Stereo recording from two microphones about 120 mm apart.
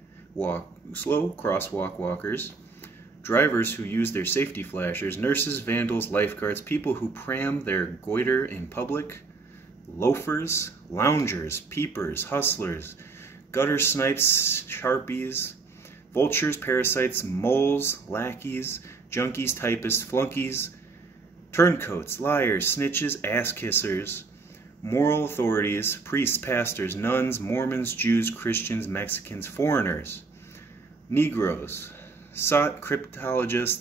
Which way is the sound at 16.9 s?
20° left (ahead or behind).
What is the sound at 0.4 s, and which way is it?
Speech, 15° left (ahead or behind).